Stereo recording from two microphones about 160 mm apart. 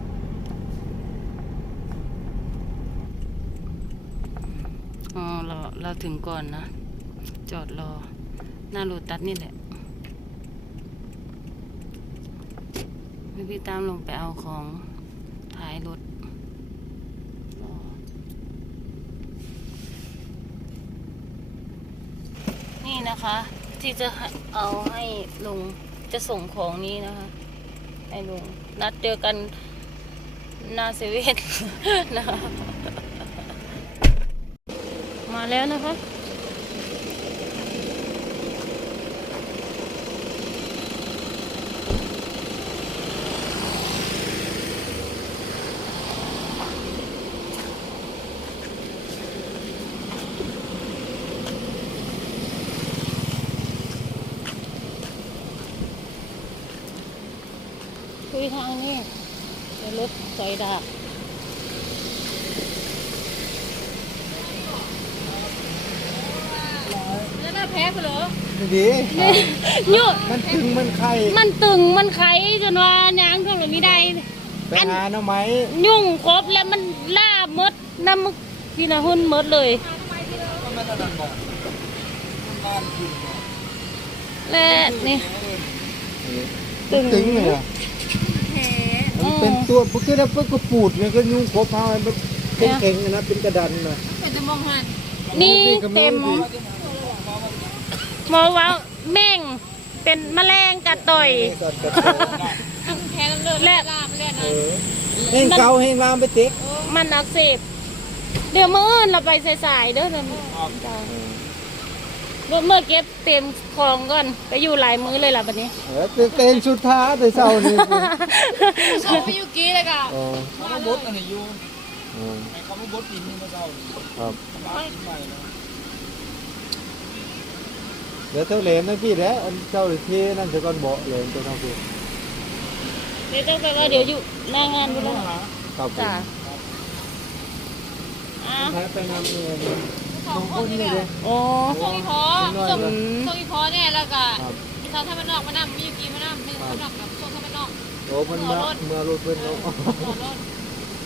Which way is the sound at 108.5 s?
25° left (ahead or behind).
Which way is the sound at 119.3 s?
50° left (ahead or behind).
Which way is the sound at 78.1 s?
15° left (ahead or behind).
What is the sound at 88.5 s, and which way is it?
Vehicle, 90° left.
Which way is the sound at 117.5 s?
25° left (ahead or behind).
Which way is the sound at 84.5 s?
25° left (ahead or behind).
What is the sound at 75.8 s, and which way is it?
Speech, 35° left (ahead or behind).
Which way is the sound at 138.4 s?
45° left (ahead or behind).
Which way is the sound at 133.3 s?
55° left (ahead or behind).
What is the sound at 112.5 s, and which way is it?
Speech, 35° left (ahead or behind).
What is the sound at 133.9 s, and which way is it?
Speech, 35° left (ahead or behind).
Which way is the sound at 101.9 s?
10° left (ahead or behind).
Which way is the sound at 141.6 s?
10° left (ahead or behind).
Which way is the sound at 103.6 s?
20° left (ahead or behind).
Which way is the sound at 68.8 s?
25° left (ahead or behind).